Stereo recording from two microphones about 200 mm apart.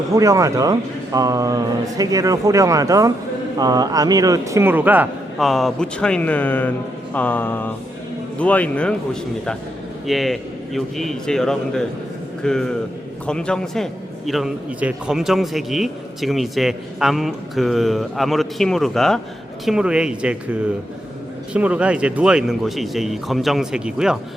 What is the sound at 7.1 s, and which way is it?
Mantra, 10° left (ahead or behind).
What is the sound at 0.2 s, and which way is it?
A man's voice, 15° right (ahead or behind).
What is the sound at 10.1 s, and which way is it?
A man's voice, centre (ahead or behind).